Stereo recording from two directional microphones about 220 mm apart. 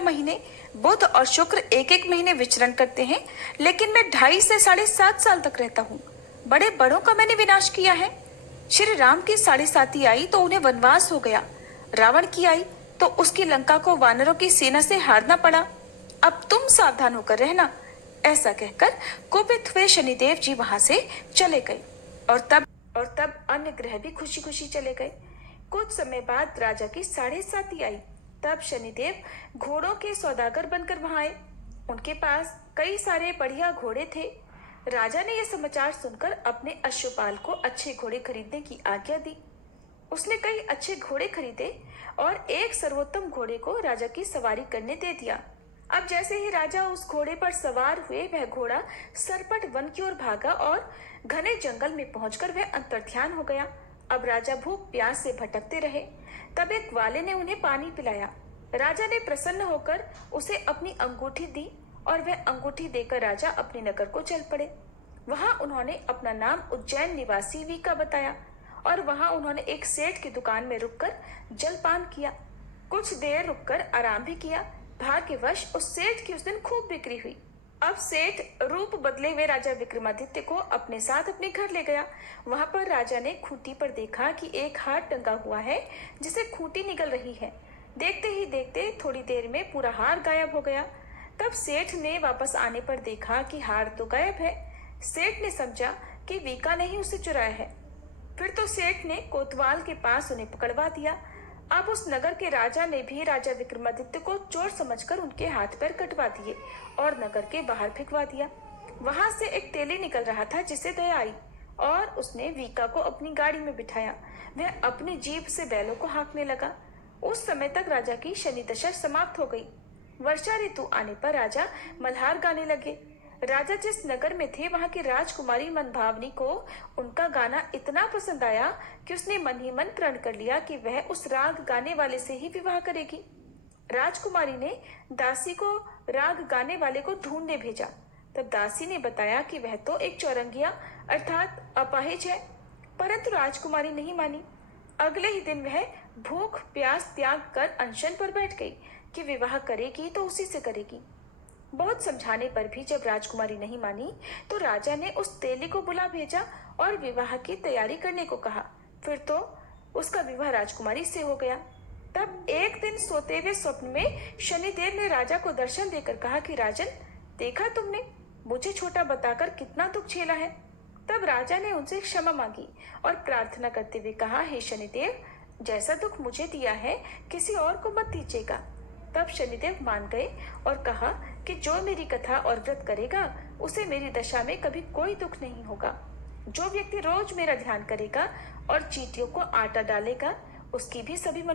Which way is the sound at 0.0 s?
50° left (ahead or behind).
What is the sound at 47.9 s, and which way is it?
A woman's voice, 35° left (ahead or behind).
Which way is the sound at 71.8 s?
40° left (ahead or behind).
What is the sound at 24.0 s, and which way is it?
A woman's voice, 35° left (ahead or behind).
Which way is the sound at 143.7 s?
40° left (ahead or behind).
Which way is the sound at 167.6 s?
35° left (ahead or behind).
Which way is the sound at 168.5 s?
35° left (ahead or behind).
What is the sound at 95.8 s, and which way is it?
A woman's voice, 35° left (ahead or behind).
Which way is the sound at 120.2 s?
35° left (ahead or behind).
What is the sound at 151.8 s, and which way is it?
A woman's voice, 35° left (ahead or behind).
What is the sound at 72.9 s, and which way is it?
A woman's voice, 35° left (ahead or behind).